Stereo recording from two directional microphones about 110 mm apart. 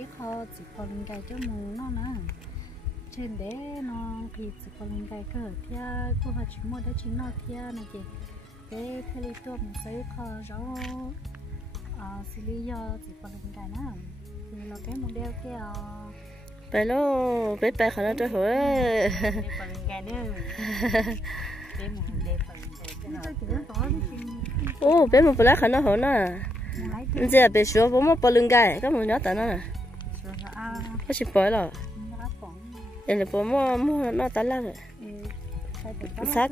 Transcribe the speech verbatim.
họ chỉ có linh cái cho mù nó nè trên đấy nó thì chỉ có linh cái cơ thì cô họ chỉ mua đó chỉ nó thì này chị cái cái lý tôi một số họ rõ à xử lý do chỉ có linh cái nè thì là cái model kiaไปโลไปไปขนาดจะหัวโอ้เป็นmột lá khả năng hổ nè giờ bị số bố một bao lưng gai các món nhớ tao nè cái gì bỏi rồi đây là bố mua mua nó tao lá rồi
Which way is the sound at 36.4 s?
15° left (ahead or behind).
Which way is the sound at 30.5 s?
5° right (ahead or behind).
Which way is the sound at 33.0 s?
10° left (ahead or behind).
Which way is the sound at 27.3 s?
20° left (ahead or behind).